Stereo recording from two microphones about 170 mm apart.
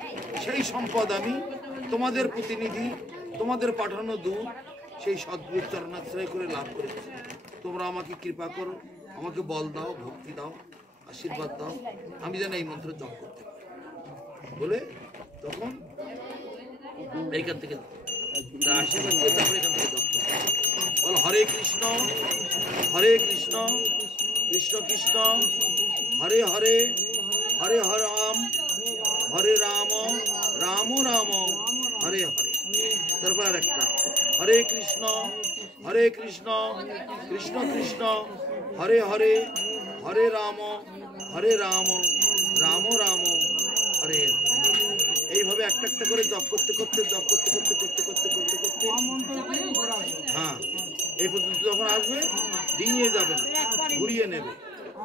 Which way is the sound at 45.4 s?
5° right (ahead or behind).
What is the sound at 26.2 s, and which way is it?
Speech, centre (ahead or behind).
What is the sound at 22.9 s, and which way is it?
Speech, centre (ahead or behind).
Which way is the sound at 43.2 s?
50° right (ahead or behind).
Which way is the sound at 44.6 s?
50° right (ahead or behind).